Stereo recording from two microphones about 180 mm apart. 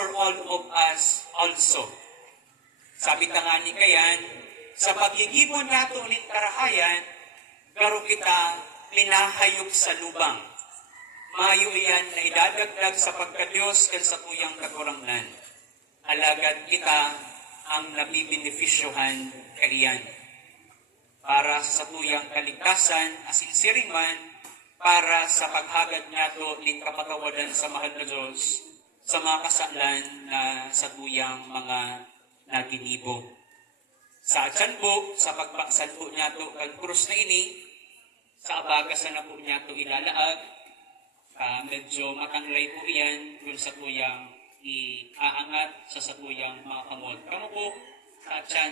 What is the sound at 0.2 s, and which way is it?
A man's voice, 15° left (ahead or behind).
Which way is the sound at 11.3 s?
15° left (ahead or behind).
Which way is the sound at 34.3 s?
15° left (ahead or behind).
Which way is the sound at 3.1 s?
20° left (ahead or behind).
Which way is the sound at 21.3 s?
15° left (ahead or behind).